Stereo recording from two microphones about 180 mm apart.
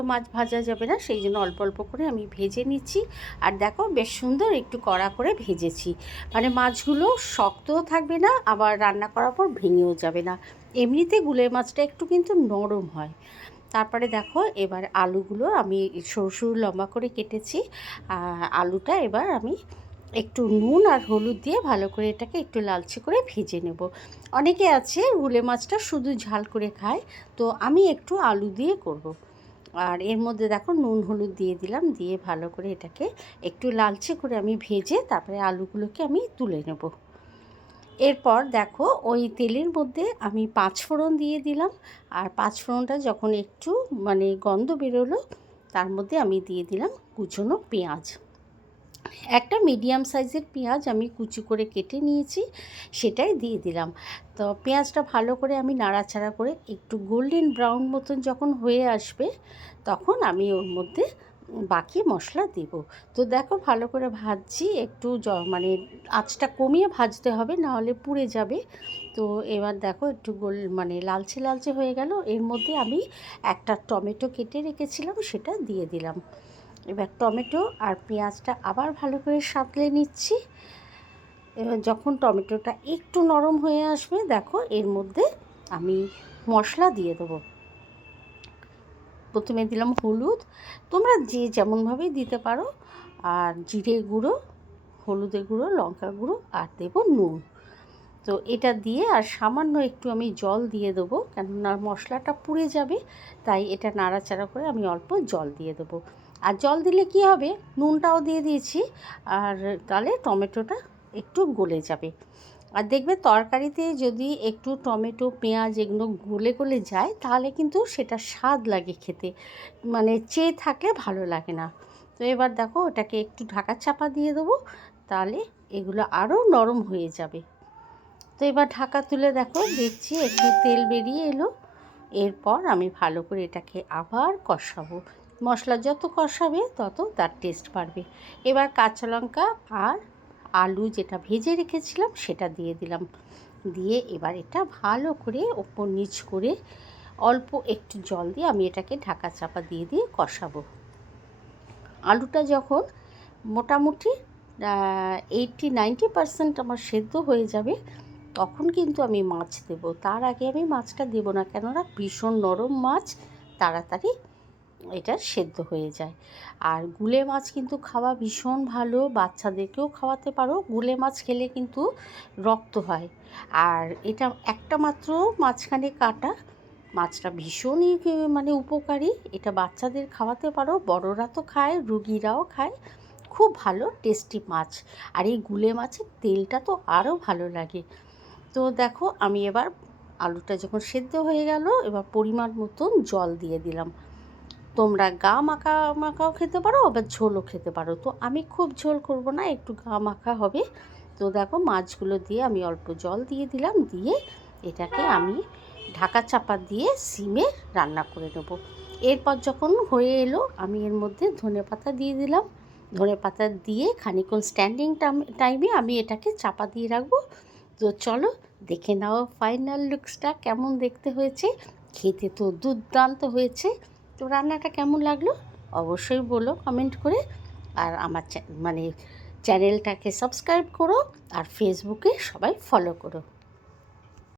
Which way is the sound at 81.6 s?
5° right (ahead or behind).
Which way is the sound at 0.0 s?
Centre (ahead or behind).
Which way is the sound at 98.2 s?
10° right (ahead or behind).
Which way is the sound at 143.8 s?
5° right (ahead or behind).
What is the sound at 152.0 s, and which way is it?
A woman's voice, 5° right (ahead or behind).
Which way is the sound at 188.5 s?
Centre (ahead or behind).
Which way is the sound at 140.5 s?
5° right (ahead or behind).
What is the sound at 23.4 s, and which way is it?
A woman's voice, centre (ahead or behind).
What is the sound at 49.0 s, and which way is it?
A woman's voice, centre (ahead or behind).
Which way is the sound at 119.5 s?
Centre (ahead or behind).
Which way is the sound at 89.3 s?
5° right (ahead or behind).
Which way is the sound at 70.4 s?
5° right (ahead or behind).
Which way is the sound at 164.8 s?
5° right (ahead or behind).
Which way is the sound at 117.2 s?
Centre (ahead or behind).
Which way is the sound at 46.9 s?
Centre (ahead or behind).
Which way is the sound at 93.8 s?
5° right (ahead or behind).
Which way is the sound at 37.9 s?
Centre (ahead or behind).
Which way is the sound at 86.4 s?
5° right (ahead or behind).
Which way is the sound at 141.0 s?
5° right (ahead or behind).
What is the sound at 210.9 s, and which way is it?
A woman's voice, centre (ahead or behind).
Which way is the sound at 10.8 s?
Centre (ahead or behind).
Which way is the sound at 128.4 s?
5° right (ahead or behind).